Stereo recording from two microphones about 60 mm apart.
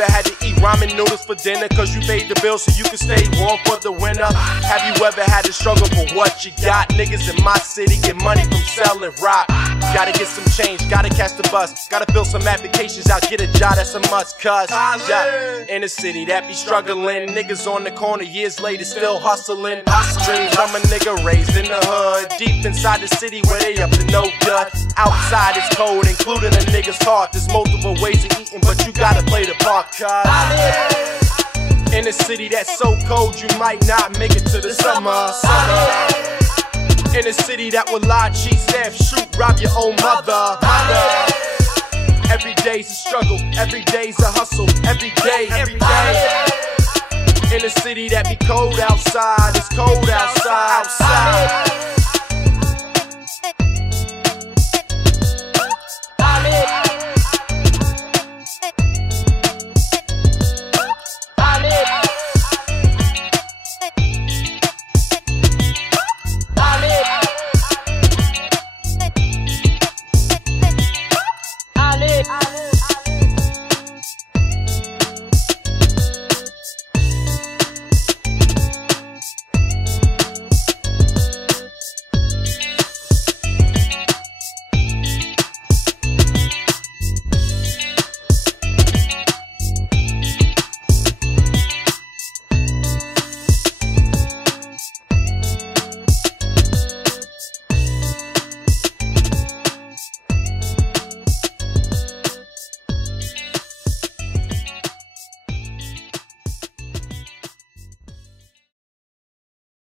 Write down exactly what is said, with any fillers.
I had to eat ramen noodles for dinner, cause you paid the bill so you could stay warm for the winter. Have you ever had to struggle for what you got? Niggas in my city get money from selling rock. Gotta get some change, gotta catch the bus, gotta fill some applications out, get a job, that's a must. Cause yeah, in a city that be struggling, niggas on the corner years later still hustling. Dreams, I'm a nigga raised in the hood, deep inside the city where they up to no good. Outside it's cold, including a nigga's heart. There's multiple ways of eating, but you gotta play the part. Cause in a city that's so cold you might not make it to the summer. Summer. In a city that will lie, cheat, stab, shoot, rob your own mother. Mother. Every day's a struggle, every day's a hustle, every day, every day. In a city that be cold outside, it's cold outside, outside.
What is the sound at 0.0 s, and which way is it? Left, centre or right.
Music, centre.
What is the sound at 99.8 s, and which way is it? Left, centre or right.
Music, centre.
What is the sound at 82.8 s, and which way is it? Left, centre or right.
Music, centre.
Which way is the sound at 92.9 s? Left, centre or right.
Centre.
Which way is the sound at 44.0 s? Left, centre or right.
Centre.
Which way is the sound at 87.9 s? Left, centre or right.
Centre.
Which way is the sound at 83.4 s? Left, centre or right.
Centre.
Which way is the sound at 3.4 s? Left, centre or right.
Centre.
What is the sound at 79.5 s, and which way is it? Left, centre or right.
Music, centre.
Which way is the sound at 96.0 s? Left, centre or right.
Centre.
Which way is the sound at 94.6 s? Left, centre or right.
Centre.